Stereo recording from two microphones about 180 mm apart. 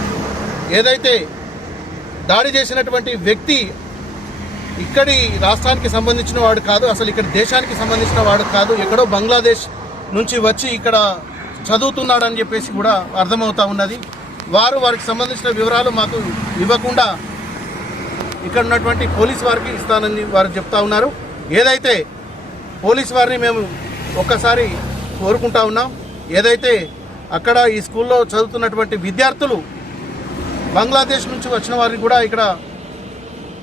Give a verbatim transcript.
ఏదైతే దాడి చేసినటువంటి వ్యక్తి ఇక్కడి రాష్ట్రానికి సంబంధించిన వాడు కాదు, అసలు ఇక్కడ దేశానికి సంబంధించిన వాడు కాదు, ఎక్కడో బంగ్లాదేశ్ నుంచి వచ్చి ఇక్కడ చదువుతున్నాడని చెప్పేసి కూడా అర్థమవుతా ఉన్నది. వారు వారికి సంబంధించిన వివరాలు మాకు ఇవ్వకుండా ఇక్కడ ఉన్నటువంటి పోలీస్ వారికి ఇస్తానని వారు చెప్తా ఉన్నారు. ఏదైతే పోలీస్ వారిని మేము ఒక్కసారి కోరుకుంటా ఉన్నాం, ఏదైతే అక్కడ ఈ స్కూల్లో చదువుతున్నటువంటి విద్యార్థులు బంగ్లాదేశ్ నుంచి వచ్చిన వారిని కూడా ఇక్కడ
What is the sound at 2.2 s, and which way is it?
Speech, 5° left (ahead or behind).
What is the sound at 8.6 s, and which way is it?
Speech, 10° left (ahead or behind).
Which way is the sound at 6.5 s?
35° left (ahead or behind).